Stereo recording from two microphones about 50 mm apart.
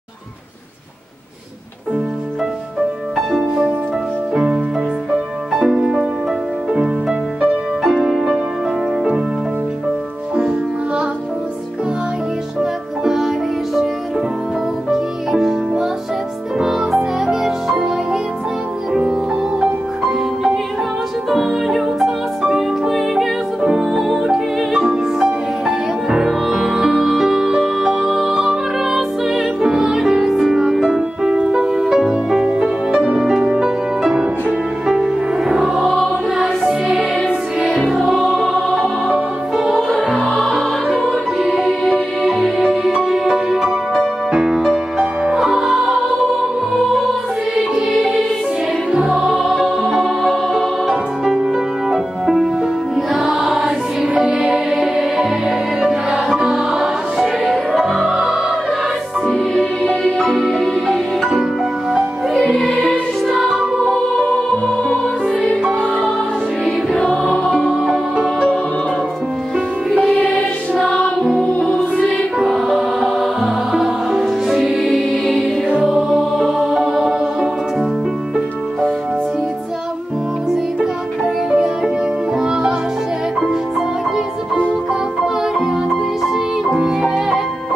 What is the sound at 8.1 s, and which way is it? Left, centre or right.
Music, centre.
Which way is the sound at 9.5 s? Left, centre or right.
Right.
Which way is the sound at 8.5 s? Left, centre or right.
Centre.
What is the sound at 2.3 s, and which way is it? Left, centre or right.
Music, centre.